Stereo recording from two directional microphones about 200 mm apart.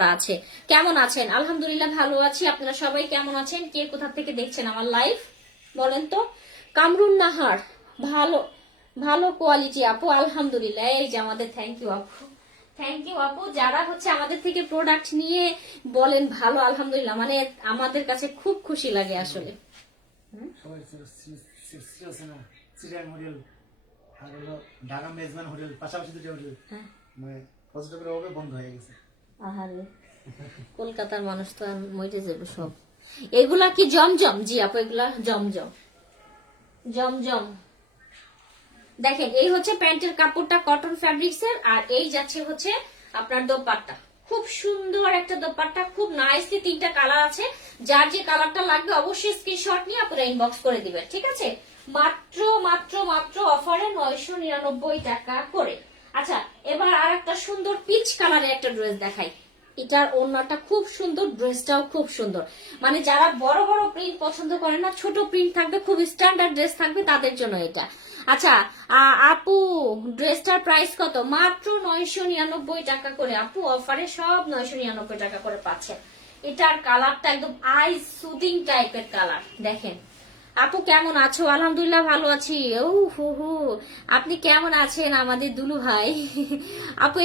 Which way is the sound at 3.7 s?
20° right (ahead or behind).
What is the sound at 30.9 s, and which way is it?
Speech, 20° right (ahead or behind).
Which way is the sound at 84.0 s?
20° right (ahead or behind).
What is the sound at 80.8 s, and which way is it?
A child's voice, 20° right (ahead or behind).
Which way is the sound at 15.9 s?
20° right (ahead or behind).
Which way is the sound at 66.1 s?
20° right (ahead or behind).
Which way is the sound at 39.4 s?
20° right (ahead or behind).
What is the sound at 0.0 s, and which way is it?
A woman's voice, 25° right (ahead or behind).